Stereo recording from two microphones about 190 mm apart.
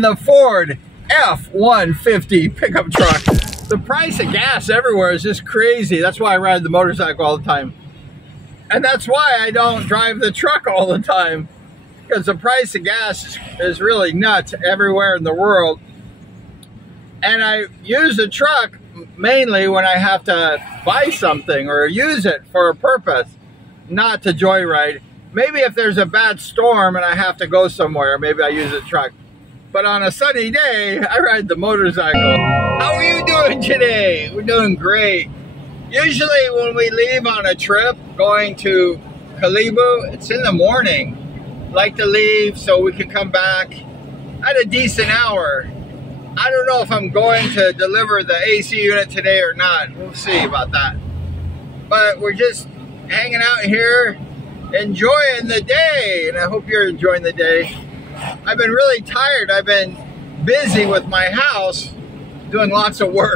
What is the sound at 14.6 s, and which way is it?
Speech, 20° right (ahead or behind).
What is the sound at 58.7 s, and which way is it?
Speech, centre (ahead or behind).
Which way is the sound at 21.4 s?
5° right (ahead or behind).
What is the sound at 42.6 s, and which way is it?
Speech, centre (ahead or behind).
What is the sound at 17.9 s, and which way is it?
Speech, centre (ahead or behind).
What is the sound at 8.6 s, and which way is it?
Speech, centre (ahead or behind).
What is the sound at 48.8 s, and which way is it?
Speech, centre (ahead or behind).